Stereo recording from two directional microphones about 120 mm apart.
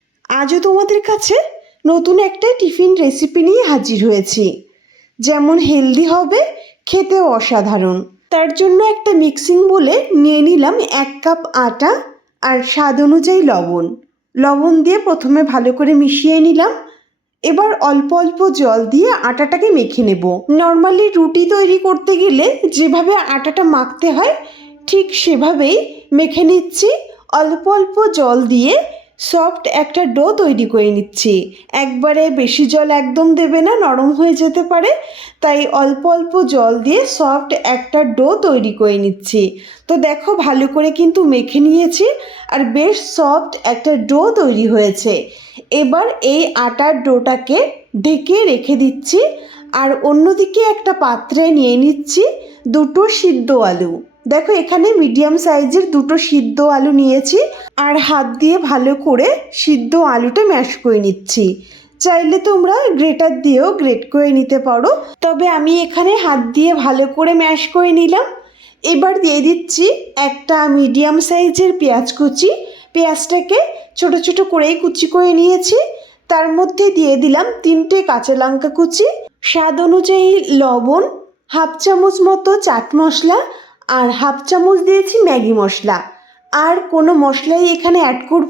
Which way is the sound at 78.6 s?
30° right (ahead or behind).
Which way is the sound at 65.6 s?
45° right (ahead or behind).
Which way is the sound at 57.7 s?
55° right (ahead or behind).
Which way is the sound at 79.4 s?
50° right (ahead or behind).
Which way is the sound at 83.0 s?
35° right (ahead or behind).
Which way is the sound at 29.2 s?
50° right (ahead or behind).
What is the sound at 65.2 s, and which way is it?
A woman's voice, 60° right (ahead or behind).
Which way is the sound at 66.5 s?
40° right (ahead or behind).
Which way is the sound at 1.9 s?
40° right (ahead or behind).